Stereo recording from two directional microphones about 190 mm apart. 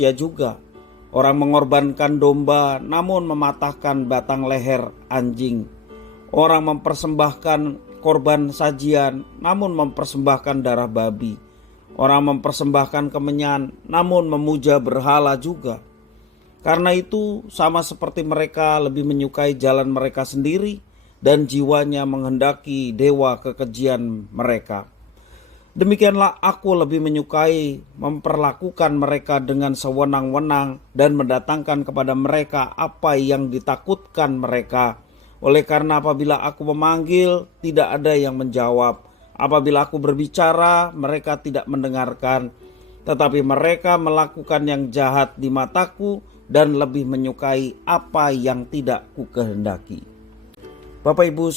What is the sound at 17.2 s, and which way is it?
Speech, 35° left (ahead or behind).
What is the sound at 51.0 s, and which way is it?
A man's voice, 15° left (ahead or behind).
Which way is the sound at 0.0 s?
35° left (ahead or behind).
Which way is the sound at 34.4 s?
35° left (ahead or behind).